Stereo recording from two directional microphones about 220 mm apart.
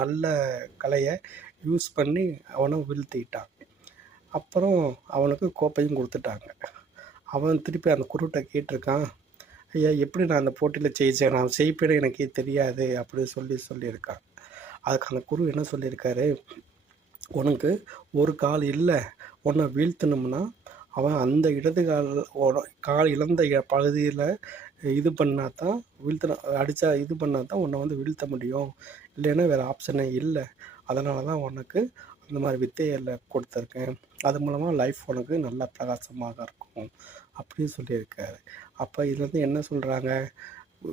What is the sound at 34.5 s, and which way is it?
Speech, 35° right (ahead or behind).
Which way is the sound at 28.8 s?
10° right (ahead or behind).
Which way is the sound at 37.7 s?
10° right (ahead or behind).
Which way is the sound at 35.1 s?
25° right (ahead or behind).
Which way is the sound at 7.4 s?
10° right (ahead or behind).